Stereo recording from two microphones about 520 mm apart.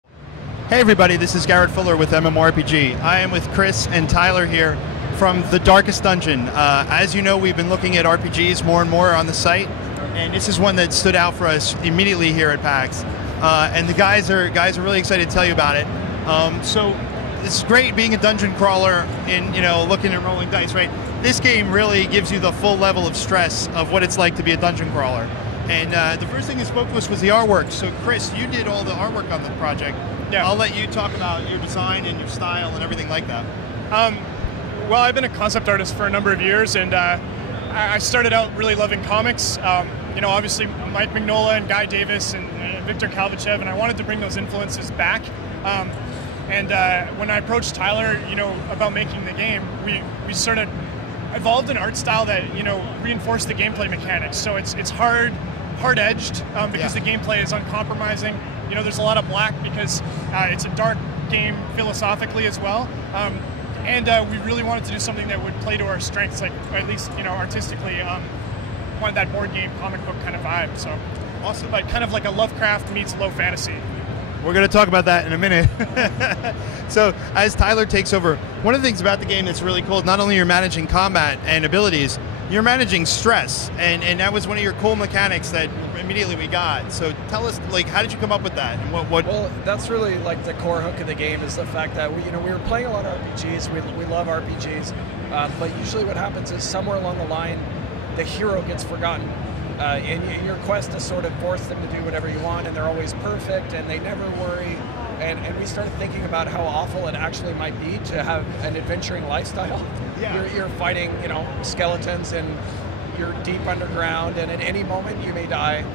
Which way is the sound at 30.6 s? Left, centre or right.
Left.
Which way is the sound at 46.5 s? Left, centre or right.
Right.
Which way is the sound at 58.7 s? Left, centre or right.
Right.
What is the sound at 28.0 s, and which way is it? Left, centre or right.
Speech, left.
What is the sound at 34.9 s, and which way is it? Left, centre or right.
Speech, right.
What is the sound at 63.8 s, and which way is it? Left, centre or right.
Speech, right.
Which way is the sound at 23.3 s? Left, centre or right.
Left.